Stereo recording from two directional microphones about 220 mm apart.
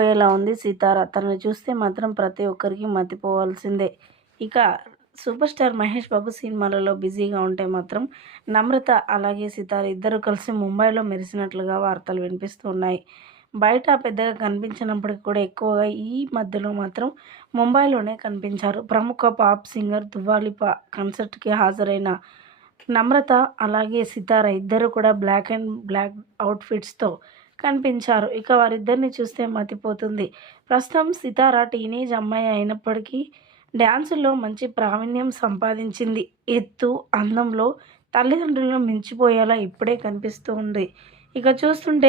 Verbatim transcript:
ఇలా ఉంది సితార. తనని చూస్తే మాత్రం ప్రతి ఒక్కరికి మతిపోవాల్సిందే. ఇక సూపర్ స్టార్ మహేష్ బాబు సినిమాలలో బిజీగా ఉంటే మాత్రం నమ్రత అలాగే సితార ఇద్దరు కలిసి ముంబైలో మెరిసినట్లుగా వార్తలు వినిపిస్తూ ఉన్నాయి. బయట పెద్దగా కనిపించినప్పటికీ కూడా ఎక్కువగా ఈ మధ్యలో మాత్రం ముంబైలోనే కనిపించారు. ప్రముఖ పాప్ సింగర్ దువా లిపా కన్సర్ట్కి హాజరైన నమ్రత అలాగే సితార ఇద్దరు కూడా బ్లాక్ అండ్ బ్లాక్ అవుట్ఫిట్స్తో కనిపించారు. ఇక వారిద్దరిని చూస్తే మతిపోతుంది. ప్రస్తుతం సితార టీనేజ్ అమ్మాయి అయినప్పటికీ డ్యాన్సుల్లో మంచి ప్రావీణ్యం సంపాదించింది. ఎత్తు అందంలో తల్లిదండ్రులను మించిపోయేలా ఇప్పుడే కనిపిస్తూ ఉంది. ఇక చూస్తుంటే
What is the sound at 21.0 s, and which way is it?
Speech, 20° right (ahead or behind).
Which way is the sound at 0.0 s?
20° right (ahead or behind).